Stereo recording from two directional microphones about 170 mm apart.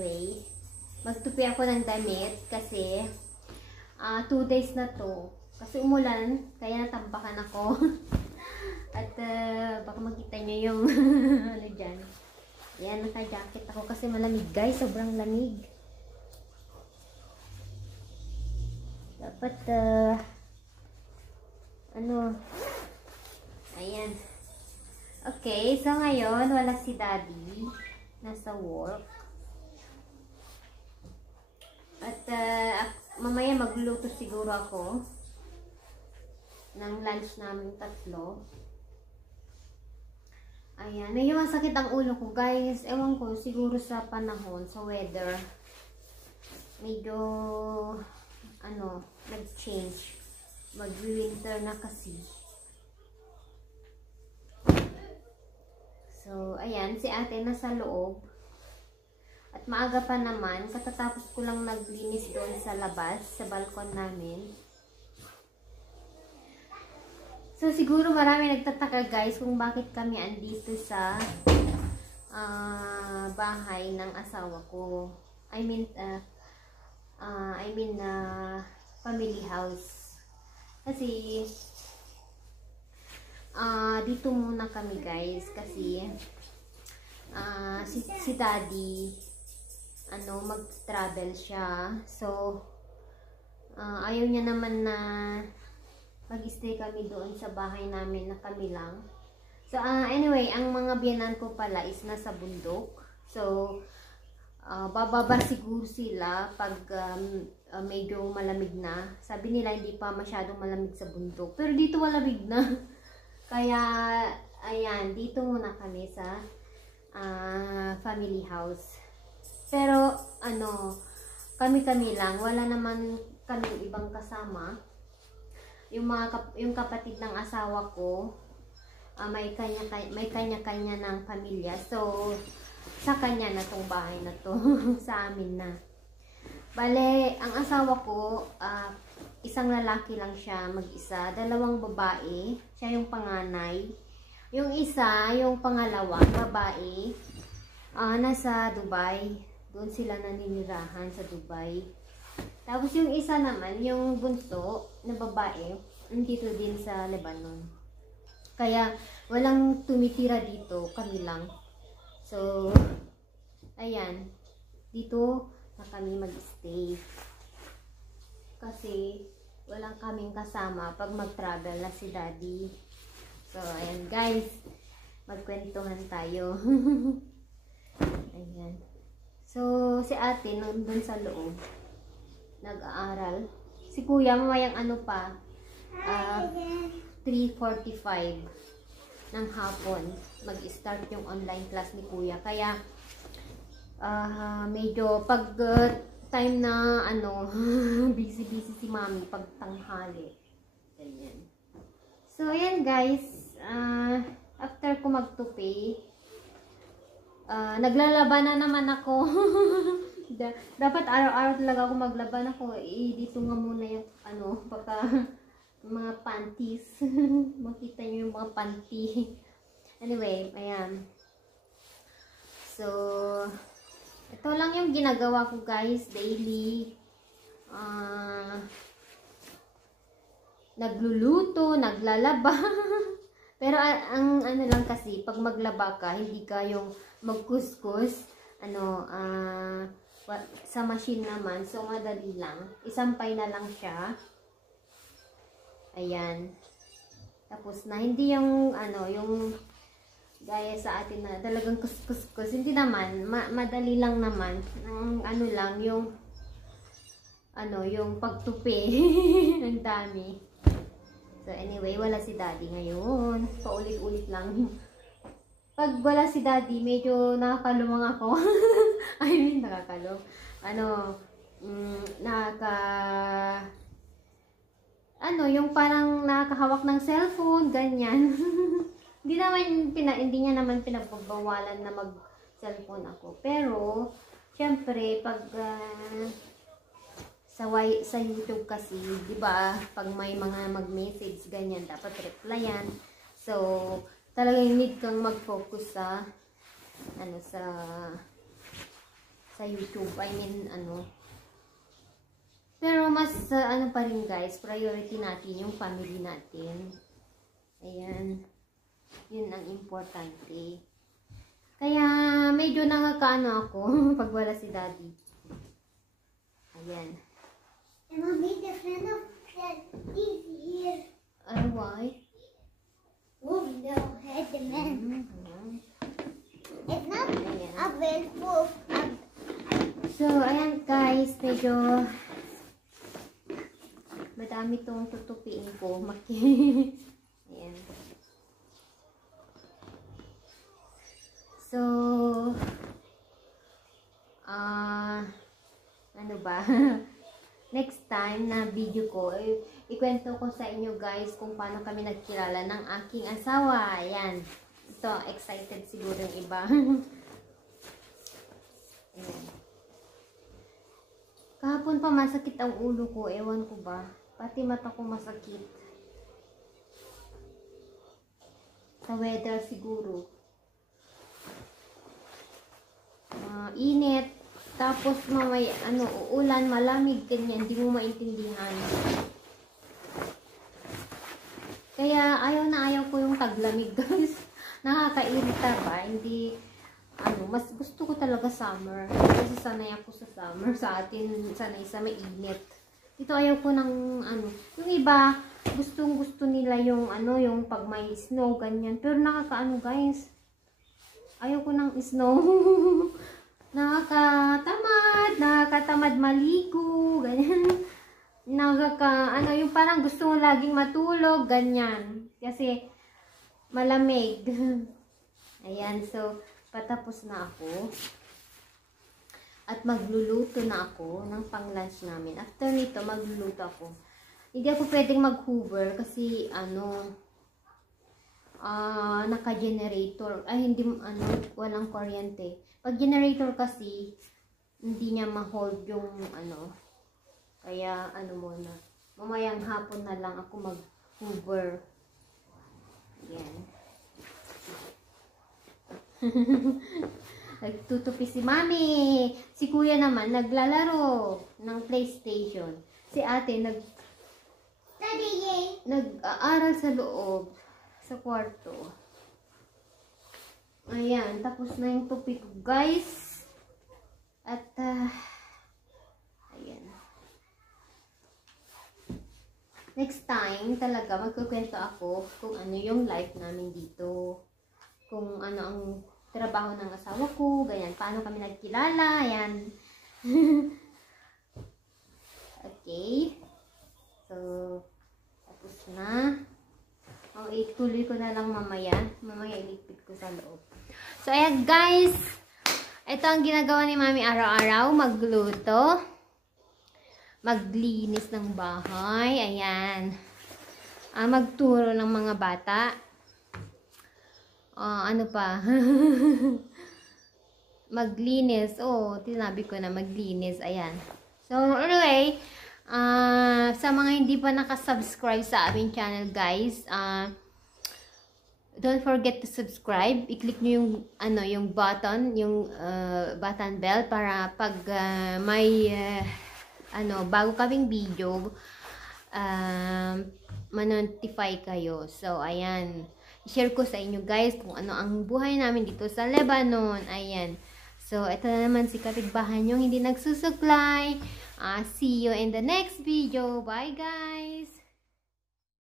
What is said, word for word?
Wait, magtupi ako ng damit kasi uh, two days na to. Kasi umulan, kaya natampakan ako. At uh, baka makita nyo yung ano dyan. Yan, naka-jacket ako kasi malamig guys, sobrang lamig. Dapat, uh, ano, ayan. Okay, so ngayon, wala si Daddy. Nasa work. At, uh, mamaya magluluto siguro ako ng lunch namin tatlo. Ayan, medyo masakit ang ulo ko guys. Ewan ko, siguro sa panahon, sa weather. Medyo, ano, nag-change. Mag-winter na kasi. So, ayan, si ate nasa loob. At maaga pa naman, katatapos ko lang naglinis doon sa labas, sa balkon namin. So, siguro marami nagtataka guys kung bakit kami andito sa uh, bahay ng asawa ko. I mean, uh, uh, I mean, uh, family house. Kasi, uh, dito muna kami guys. Kasi, uh, si, si Daddy, ano, mag-travel siya. So, uh, ayaw niya naman na mag-stay kami doon sa bahay namin na kami lang. So, uh, anyway, ang mga biyanan ko pala is nasa bundok. So, uh, bababa siguro sila pag um, uh, medyo malamig na. Sabi nila hindi pa masyadong malamig sa bundok. Pero dito malamig na. Kaya, ayan, dito muna kami sa uh, family house. Pero, ano, kami-kami lang. Wala naman kami ibang kasama. Yung mga kap yung kapatid ng asawa ko, uh, may kanya may kanya-kanya ng pamilya. So sa kanya na tong bahay na to, sa amin na. Bale, ang asawa ko, uh, isang lalaki lang siya, mag-isa, dalawang babae, siya yung panganay. Yung isa, yung pangalawa, babae, uh, nasa Dubai. Doon sila naninirahan sa Dubai. Tapos yung isa naman, yung bunso na babae, dito din sa Lebanon. Kaya walang tumitira dito, kami lang. So, ayan, dito na kami mag-stay. Kasi walang kaming kasama pag mag-travel na si Daddy. So, ayan guys, magkwentuhan tayo. Ayan. So, si ate nandun sa loob, nag-aaral. Si kuya, mamayang ano pa, uh, three forty-five ng hapon, mag-start yung online class ni kuya. Kaya, uh, medyo pag uh, time na, ano, busy-busy si mami, pag tanghali. Ganyan. So, ayan guys, uh, after ko magtupi, uh, naglalaba na naman ako. Dapat araw-araw talaga ako maglaban ako. Eh, dito nga muna yung ano, baka mga panties. Makita nyo yung mga panty. Anyway, ayan. So, ito lang yung ginagawa ko guys, daily. Uh, nagluluto, naglalaba. Pero ang ano lang kasi, pag maglaba ka, hindi ka yung magkuskus. Ano, ah, uh, sa machine naman, so madali lang. Isampay na lang siya. Ayan. Tapos na, hindi yung, ano, yung gaya sa atin na talagang kus-kus-kus. Hindi naman, ma madali lang naman. Ang ano lang, yung, ano, yung pagtupi. Ang dami. So anyway, wala si Daddy ngayon. Paulit-ulit lang. Pag wala si Daddy, medyo nakakalumang ako. I mean, nakakalong. Ano, mm, nakaka... ano, yung parang nakakahawak ng cellphone, ganyan. Hindi naman, pina, hindi niya naman pinagbabawalan na mag-cellphone ako. Pero, syempre, pag uh, sa, sa YouTube kasi, di ba, pag may mga mag-message, ganyan, dapat replyan. So, talagang need kang mag-focus sa, ano, sa, sa YouTube. I mean, ano, pero mas, uh, ano pa rin guys, priority natin yung family natin. Ayan. Yun ang importante. Kaya, medyo nakakaano ako pag wala si daddy. Ayan. And Mommy, the friend of daddy is here. Uh, why? Oh, no, head the man. Mm-hmm. It's not ayan. A very full. So, ayan guys, medyo madami itong tutupiin ko. Ayan. So, ah, uh, ano ba? Next time na video ko, eh, ikwento ko sa inyo guys kung paano kami nagkilala ng aking asawa. Ayan. Ito, excited siguro yung iba. Ayan. Kahapon pa masakit ang ulo ko. Ewan ko ba? Pati mata ko masakit. Sa weather siguro. Uh, init. Tapos mamay, ano, uulan, malamig, ganyan. Hindi mo maintindihan. Kaya ayaw na ayaw ko yung taglamig guys. Nakakairita ba? Hindi, ano, mas gusto ko talaga summer. Kasi sanay ako sa summer. Sa atin, sanay sa mainit. Dito ayaw ko ng, ano, yung iba, gustong gusto nila yung, ano, yung pag may snow, ganyan. Pero nakakaano guys. Ayaw ko ng snow. Nakakatamad, nakakatamad maligo, ganyan. Nakaka, ano, yung parang gusto mo laging matulog, ganyan. Kasi, malamig. Ayan, so, patapos na ako. At magluluto na ako ng pang-lunch namin. After nito, magluluto ako. Hindi ako pwedeng mag-hoover kasi, ano, uh, naka-generator. Ay, hindi, ano, walang kuryente. Pag generator kasi, hindi niya ma-hold yung, ano, kaya, ano muna, mamayang hapon na lang ako mag-hoover. Yan. Nagtutupi si Mami. Si Kuya naman, naglalaro ng PlayStation. Si ate, nag, nag-aaral sa loob, sa kwarto. Ayan, tapos na yung tupi ko, guys. At, uh, ayan. Next time, talaga, magkukwento ako kung ano yung life namin dito. Kung ano ang trabaho ng asawa ko, ganyan. Paano kami nagkilala, ayan. Okay. So, tapos na. O, oh, ituloy ko na lang mamaya. Mamaya iligpit ko sa loob. So, ayan guys. Ito ang ginagawa ni Mami araw-araw. Magluto. Maglinis ng bahay. Ayan. Ah, magturo ng mga bata. Ah, ano pa? Maglinis. Oh, tinabi ko na maglinis. Ayan. So, anyway. Ah, sa mga hindi pa nakasubscribe sa aming channel guys. Ah, don't forget to subscribe. I-click nyo yung, ano, yung button, yung uh, button bell para pag uh, may, uh, ano, bago kaming video, uh, ma-notify kayo. So, ayan. I-share ko sa inyo guys kung ano ang buhay namin dito sa Lebanon. Ayan. So, ito na naman si kapitbahay yung hindi nagsusuklay. Uh, see you in the next video. Bye guys!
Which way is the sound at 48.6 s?
15° left (ahead or behind).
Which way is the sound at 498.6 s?
Centre (ahead or behind).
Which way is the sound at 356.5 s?
15° left (ahead or behind).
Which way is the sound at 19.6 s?
15° left (ahead or behind).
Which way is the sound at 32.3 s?
15° left (ahead or behind).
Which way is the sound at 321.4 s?
20° left (ahead or behind).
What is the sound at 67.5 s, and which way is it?
A woman's voice, 15° left (ahead or behind).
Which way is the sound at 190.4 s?
15° left (ahead or behind).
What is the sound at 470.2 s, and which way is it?
A woman's voice, 15° left (ahead or behind).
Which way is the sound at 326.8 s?
5° right (ahead or behind).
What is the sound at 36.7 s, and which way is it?
A woman's voice, 15° left (ahead or behind).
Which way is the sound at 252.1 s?
20° left (ahead or behind).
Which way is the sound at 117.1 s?
15° left (ahead or behind).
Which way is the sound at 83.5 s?
15° left (ahead or behind).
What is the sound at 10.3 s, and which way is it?
A woman's voice, 10° left (ahead or behind).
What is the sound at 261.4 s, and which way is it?
A woman's voice, 15° left (ahead or behind).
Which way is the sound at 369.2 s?
15° left (ahead or behind).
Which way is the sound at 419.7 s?
20° left (ahead or behind).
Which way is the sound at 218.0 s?
20° left (ahead or behind).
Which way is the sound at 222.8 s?
15° left (ahead or behind).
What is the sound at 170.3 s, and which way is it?
A woman's voice, 5° left (ahead or behind).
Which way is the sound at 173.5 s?
15° left (ahead or behind).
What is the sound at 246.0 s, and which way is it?
A woman's voice, 15° left (ahead or behind).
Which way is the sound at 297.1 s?
15° left (ahead or behind).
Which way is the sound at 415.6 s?
20° left (ahead or behind).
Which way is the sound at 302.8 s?
20° left (ahead or behind).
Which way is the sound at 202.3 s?
20° left (ahead or behind).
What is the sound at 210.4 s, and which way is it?
Child singing, 15° left (ahead or behind).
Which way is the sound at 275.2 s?
20° left (ahead or behind).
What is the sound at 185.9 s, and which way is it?
Child singing, 55° right (ahead or behind).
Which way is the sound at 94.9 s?
20° left (ahead or behind).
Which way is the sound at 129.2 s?
15° left (ahead or behind).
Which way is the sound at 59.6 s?
15° left (ahead or behind).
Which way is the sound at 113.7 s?
10° left (ahead or behind).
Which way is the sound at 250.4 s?
15° left (ahead or behind).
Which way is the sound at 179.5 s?
15° left (ahead or behind).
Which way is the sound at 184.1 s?
15° left (ahead or behind).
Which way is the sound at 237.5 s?
15° left (ahead or behind).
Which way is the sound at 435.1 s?
20° left (ahead or behind).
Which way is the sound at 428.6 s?
15° left (ahead or behind).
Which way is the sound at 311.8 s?
20° left (ahead or behind).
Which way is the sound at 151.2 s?
10° left (ahead or behind).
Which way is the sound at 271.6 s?
15° left (ahead or behind).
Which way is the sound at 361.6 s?
15° left (ahead or behind).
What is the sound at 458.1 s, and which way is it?
A woman's voice, 15° left (ahead or behind).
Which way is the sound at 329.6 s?
5° right (ahead or behind).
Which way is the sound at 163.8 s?
20° left (ahead or behind).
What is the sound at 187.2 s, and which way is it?
A woman's voice, 20° left (ahead or behind).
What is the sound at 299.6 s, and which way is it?
A woman's voice, 15° left (ahead or behind).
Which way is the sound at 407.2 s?
15° left (ahead or behind).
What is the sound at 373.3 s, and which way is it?
A woman's voice, 20° left (ahead or behind).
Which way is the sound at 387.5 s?
15° left (ahead or behind).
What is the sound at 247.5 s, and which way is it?
A woman's voice, 15° left (ahead or behind).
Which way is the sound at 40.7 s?
10° left (ahead or behind).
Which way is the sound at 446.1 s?
20° left (ahead or behind).